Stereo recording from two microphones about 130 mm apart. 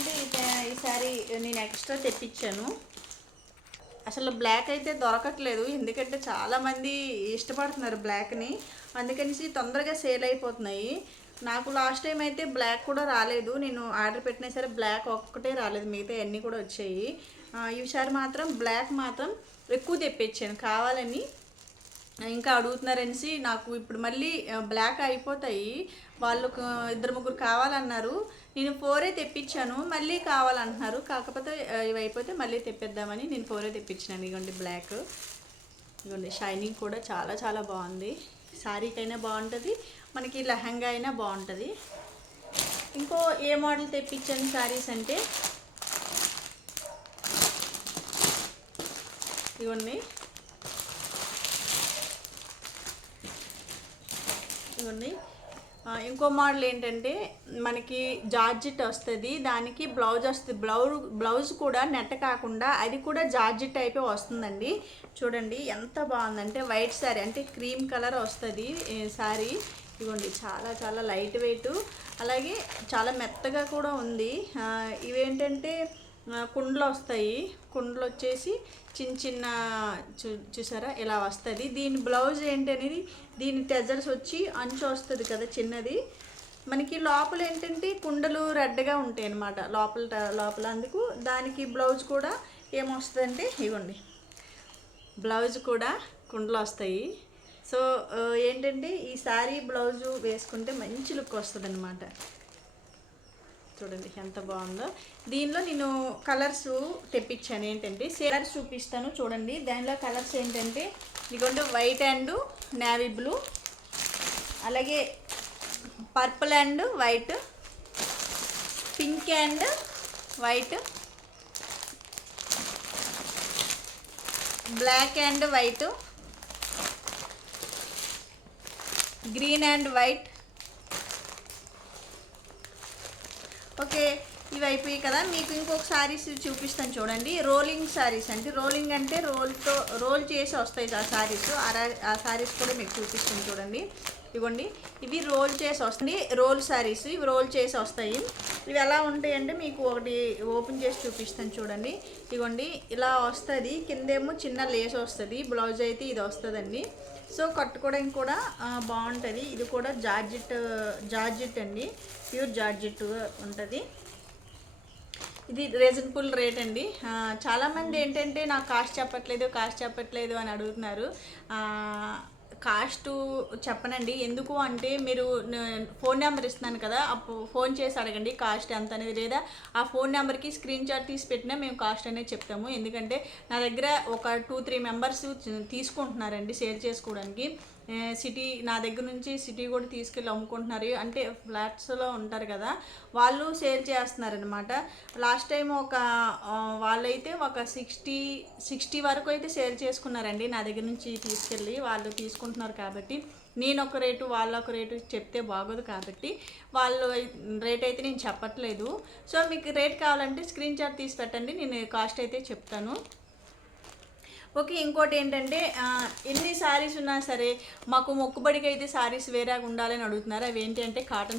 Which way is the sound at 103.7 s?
Centre (ahead or behind).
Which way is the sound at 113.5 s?
20° right (ahead or behind).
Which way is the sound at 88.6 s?
5° right (ahead or behind).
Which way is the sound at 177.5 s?
5° right (ahead or behind).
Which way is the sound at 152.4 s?
Centre (ahead or behind).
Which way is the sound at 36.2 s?
Centre (ahead or behind).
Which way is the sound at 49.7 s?
Centre (ahead or behind).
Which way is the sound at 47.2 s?
25° left (ahead or behind).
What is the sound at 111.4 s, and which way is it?
Speech, 5° right (ahead or behind).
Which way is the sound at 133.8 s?
Centre (ahead or behind).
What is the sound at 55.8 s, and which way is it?
A woman's voice, 5° right (ahead or behind).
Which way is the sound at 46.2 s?
25° left (ahead or behind).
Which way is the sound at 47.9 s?
35° left (ahead or behind).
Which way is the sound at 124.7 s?
5° right (ahead or behind).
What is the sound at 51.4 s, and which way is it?
Rain on surface, 50° left (ahead or behind).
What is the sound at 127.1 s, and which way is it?
Crumpling, 20° right (ahead or behind).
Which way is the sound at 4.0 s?
5° right (ahead or behind).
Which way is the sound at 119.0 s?
5° right (ahead or behind).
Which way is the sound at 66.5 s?
Centre (ahead or behind).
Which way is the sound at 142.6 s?
10° right (ahead or behind).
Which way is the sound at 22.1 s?
5° right (ahead or behind).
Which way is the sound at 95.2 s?
Centre (ahead or behind).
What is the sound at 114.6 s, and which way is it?
Speech, centre (ahead or behind).